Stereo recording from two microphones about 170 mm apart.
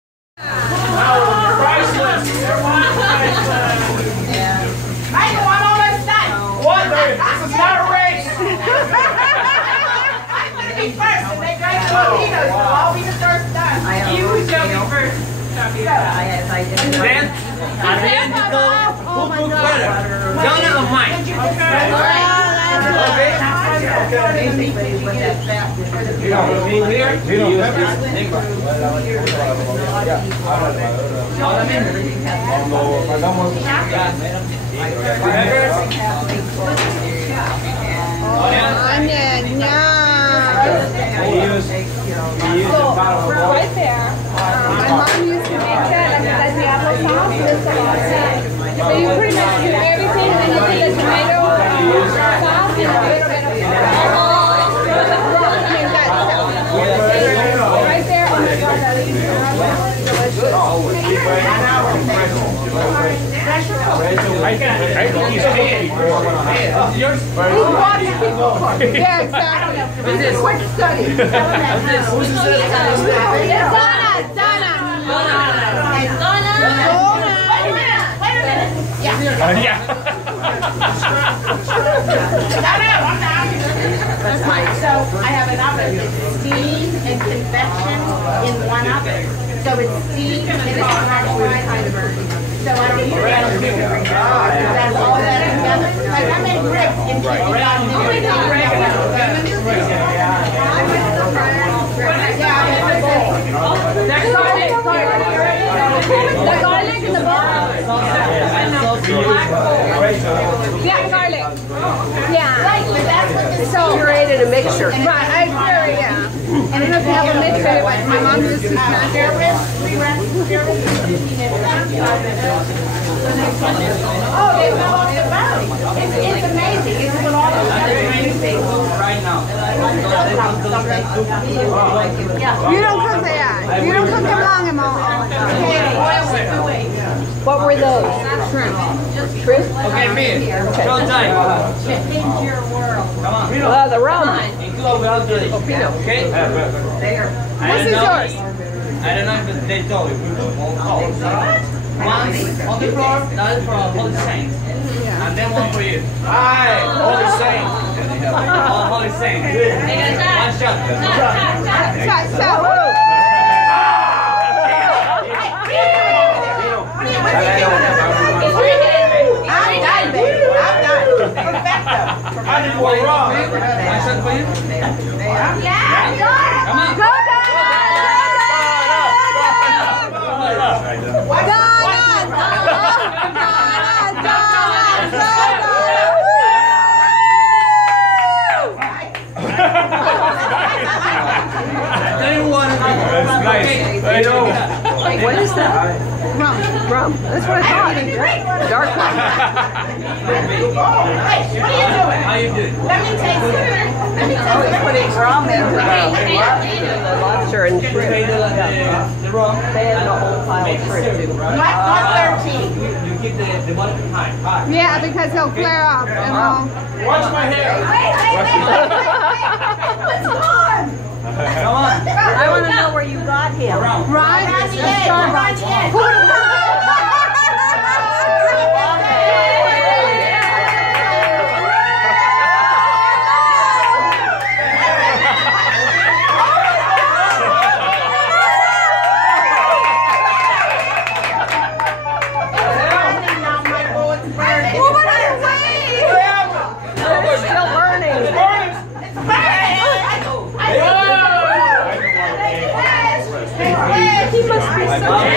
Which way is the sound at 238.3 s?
20° left (ahead or behind).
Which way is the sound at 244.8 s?
20° left (ahead or behind).